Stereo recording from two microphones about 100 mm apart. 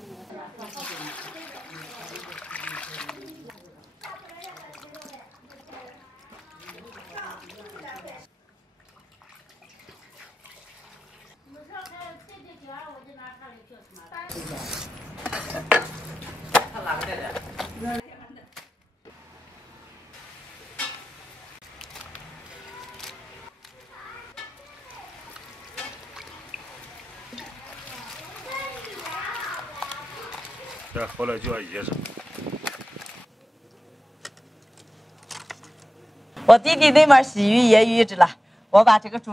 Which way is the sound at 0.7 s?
10° left (ahead or behind).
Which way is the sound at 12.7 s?
35° left (ahead or behind).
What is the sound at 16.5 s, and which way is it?
Chop, 5° left (ahead or behind).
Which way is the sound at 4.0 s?
5° left (ahead or behind).